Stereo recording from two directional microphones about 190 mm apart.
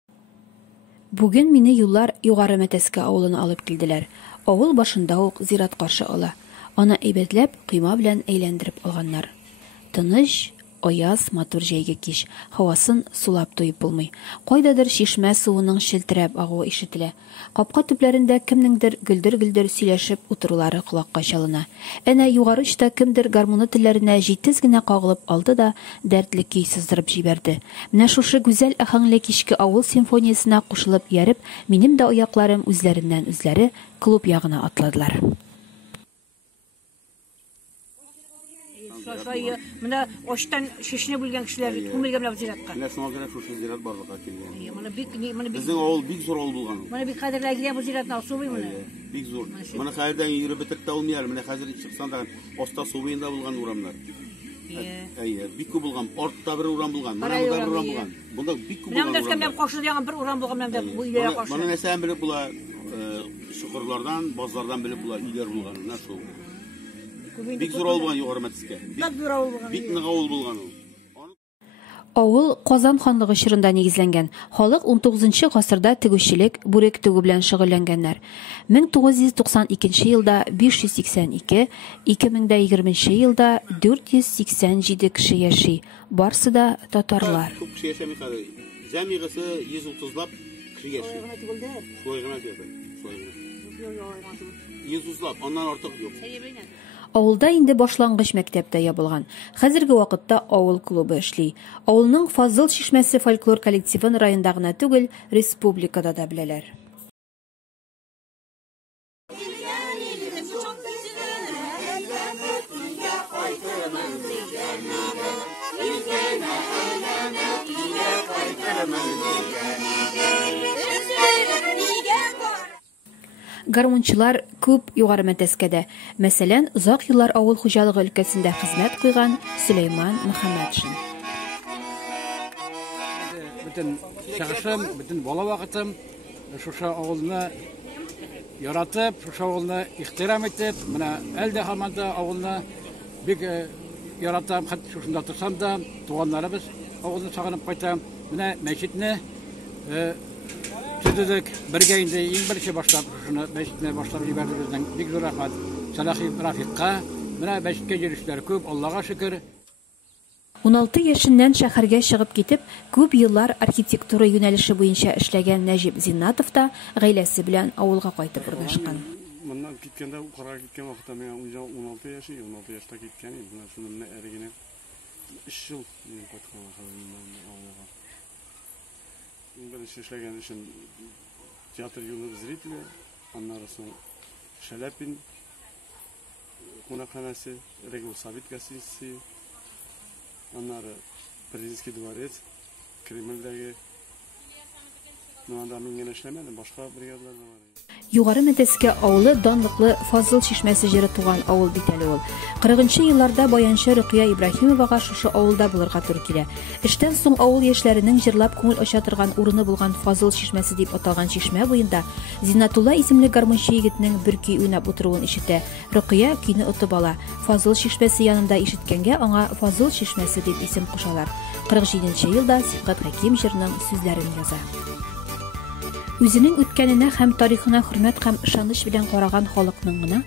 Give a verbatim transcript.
Бүген мине юллар Югары Мәтәскә авылына алып килделәр. Авыл башында ук зират каршы ала. Аны әйбәтләп койма белән әйләндереп алганнар. Тыныч, аяз, матур җәйге кич. Һавасын сулап туеп булмый. Кайдадыр чишмә суының челтерәп агуы ишетелә. Капка төпләрендә кемнеңдер гөлдер-гөлдер сөйләшеп утырулары колакка чалына. Әнә югары очта кемдер гармуны телләренә җитез генә кагылып алды да дәртле көй сыздырып җибәрде. Менә шушы гүзәл аһәңле кичке авыл симфониясына кушылып ярып, минем дә аякларым үзләреннән үзләре клуб ягына атладылар. Менә аштан шешне белгән кешеләр күмелгән менә зиратка. Менә соңга гына шушы зират барлыкка килгән. Менә бик менә бик безнең авыл бик зур авыл булган. Менә бик кадерле килә бу зиратны субый менә. Бик зур. Менә хәердән йөреп бетереп тә алмыйлар. Менә хәзер чыксаң да аста субыйында булган урамнар. Әйе, бик күп булган. Артта бер урам булган. Менә бер урам булган. Бунда бик күп булган. Менә дәскәмнән каршы дигән бер урам булган менә бу өйләргә каршы. Моны нәрсән белеп була? Шукырлардан, базардан белеп була өйләр булган. Менә шул. Бик зур авыл булган Югары Мәтәскә. Бик зур авыл булган. Бик нык авыл булган ул. Авыл Казан ханлыгы чорында нигезләнгән. Халык он тугызынчы гасырда тегүчелек, бүрек тегү белән шөгыльләнгәннәр. мең тугыз йөз туксан икенче елда биш йөз сиксән ике, ике мең егерменче елда дүрт йөз сиксән җиде кеше яши. Барсы да татарлар. Күп кеше яшәми хәзер. Җәмигъәсе йөз утызлап кеше яши. Шулай гына йөз утызлап, аннан артык юк. Авылда инде башлангыч мәктәптә ябылган. Хәзерге вакытта авыл клубы эшли. Авылның Фазыл чишмәсе фольклор коллективын районда гына түгел, республикада да беләләр. Гармунчылар күп Югары Мәтәскәдә. Мәсәлән, узак еллар авыл хуҗалыгы өлкәсендә хезмәт куйган Сөләйман Мөхәммәтшин. Бүтән шәхсем, бүтән бала вакытым шушы авылны яратып, шушы авылны ихтирам итеп, менә әлдә һаман да авылны бик яратам, хәтта шушында торсам да, туганнарыбыз авылны сагынып кайтам. Менә мәчетне Төдедек бергә инде иң беренче башлап шуны мәчетне башлап җибәрде безнең бик зур рәхмәт. Салахи Рафикка, менә мәчеткә йөрүчеләр күп, Аллага шөкер. он алты яшеннән шәһәргә чыгып китеп, күп еллар архитектура юнәлеше буенча эшләгән Нәҗип Зиннатов та гаиләсе белән авылга кайтып урнашкан. Моннан киткәндә Укырга киткән вакытта мен он алты яши, он алты яшьтә киткән идем. Менә шуны менә әрегенә өч ел мин кайткан авылга. Беренче эшләгән өчен театр юлы зрителе, аннары соң Шәләпин кунакханасы, Регул Сабит гостиницы, аннары Президентский дворец, Кремльдәге. Ну анда мин генә эшләмәдем, башка бригадалар да бар. Югары Мәтәскә авылы данлыклы Фазыл чишмәсе җыры туган авыл бит әле ул. кырыгынчы елларда баянчы Рөкия Ибраһимовага шушы авылда булырга туры килә. Эштән соң авыл яшьләренең җырлап күңел ача торган урыны булган Фазыл чишмәсе дип аталган чишмә буенда Зиннатулла исемле гармунчы егетнең бер көй уйнап утыруын ишетә. Рөкия көйне отып ала. Фазыл чишмәсе янында ишеткәнгә аңа Фазыл чишмәсе дип исем кушалар. кырык җиденче елда Сибгат Хәким җырның сүзләрен яза. Үзенең үткәненә һәм тарихына хөрмәт һәм ышаныч белән караган халыкның гына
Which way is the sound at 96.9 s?
45° left (ahead or behind).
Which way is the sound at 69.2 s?
10° left (ahead or behind).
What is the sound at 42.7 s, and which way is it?
Speech, 10° right (ahead or behind).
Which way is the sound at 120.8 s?
5° left (ahead or behind).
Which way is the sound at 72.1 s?
45° left (ahead or behind).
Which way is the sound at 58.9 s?
5° left (ahead or behind).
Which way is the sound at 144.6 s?
20° right (ahead or behind).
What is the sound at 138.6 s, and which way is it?
A man's voice, 5° right (ahead or behind).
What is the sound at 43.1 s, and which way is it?
Speech, 25° right (ahead or behind).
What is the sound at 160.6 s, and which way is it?
Speech, 50° left (ahead or behind).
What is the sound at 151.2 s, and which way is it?
A man's voice, centre (ahead or behind).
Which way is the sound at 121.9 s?
30° left (ahead or behind).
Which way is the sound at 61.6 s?
25° right (ahead or behind).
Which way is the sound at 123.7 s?
50° left (ahead or behind).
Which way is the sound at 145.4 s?
5° right (ahead or behind).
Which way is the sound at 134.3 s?
20° right (ahead or behind).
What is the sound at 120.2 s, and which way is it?
Music, 45° left (ahead or behind).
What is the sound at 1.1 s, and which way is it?
A woman's voice, 50° left (ahead or behind).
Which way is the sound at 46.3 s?
10° right (ahead or behind).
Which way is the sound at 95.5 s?
10° right (ahead or behind).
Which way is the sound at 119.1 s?
25° left (ahead or behind).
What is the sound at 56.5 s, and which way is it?
Speech, 25° right (ahead or behind).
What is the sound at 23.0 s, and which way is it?
A woman's voice, 50° left (ahead or behind).